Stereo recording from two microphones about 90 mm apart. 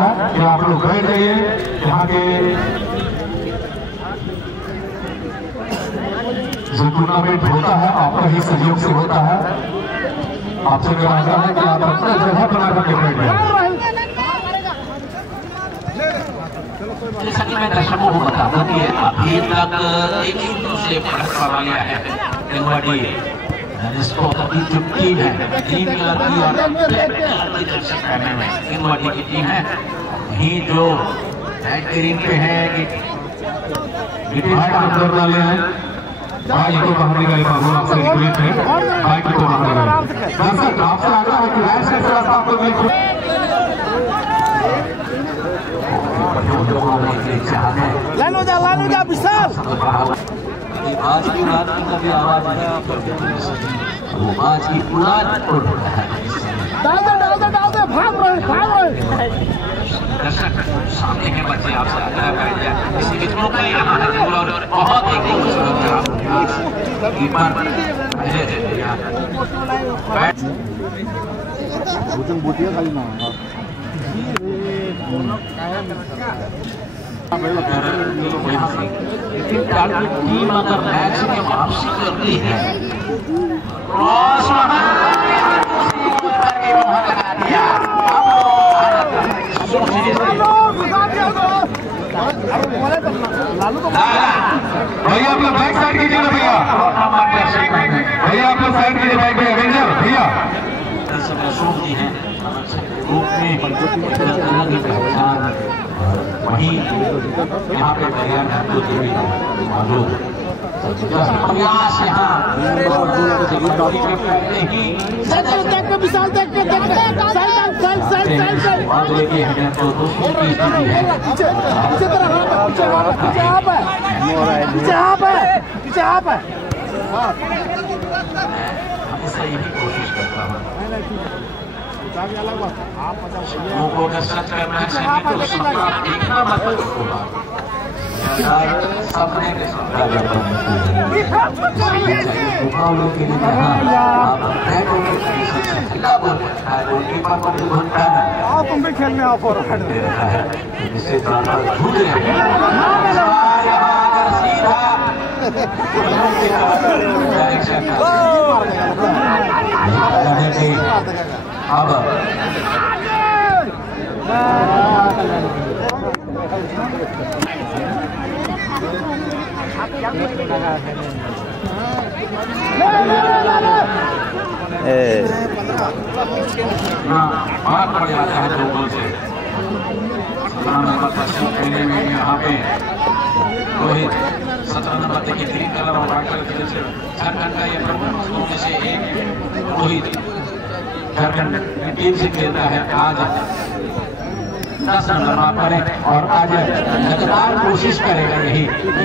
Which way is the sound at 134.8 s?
15° left (ahead or behind).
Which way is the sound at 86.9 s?
10° left (ahead or behind).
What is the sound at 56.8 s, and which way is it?
Chatter, 45° left (ahead or behind).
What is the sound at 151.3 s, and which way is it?
Speech, 40° left (ahead or behind).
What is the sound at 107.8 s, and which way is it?
A man's voice, 45° left (ahead or behind).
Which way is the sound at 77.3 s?
35° left (ahead or behind).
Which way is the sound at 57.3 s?
40° left (ahead or behind).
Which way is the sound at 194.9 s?
35° left (ahead or behind).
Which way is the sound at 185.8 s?
40° left (ahead or behind).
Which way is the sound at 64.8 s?
5° left (ahead or behind).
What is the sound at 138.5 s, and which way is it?
Speech, 35° left (ahead or behind).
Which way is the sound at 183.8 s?
35° left (ahead or behind).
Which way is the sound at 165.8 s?
40° left (ahead or behind).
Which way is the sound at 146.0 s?
40° left (ahead or behind).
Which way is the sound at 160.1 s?
40° left (ahead or behind).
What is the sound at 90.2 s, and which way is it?
Run, 15° left (ahead or behind).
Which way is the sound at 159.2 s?
25° right (ahead or behind).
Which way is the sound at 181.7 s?
35° left (ahead or behind).